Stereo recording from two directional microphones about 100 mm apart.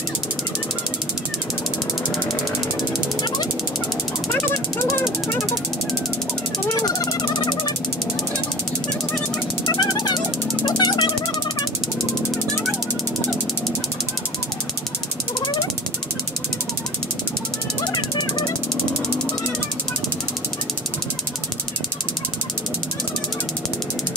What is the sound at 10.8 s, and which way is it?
Music, 45° left (ahead or behind).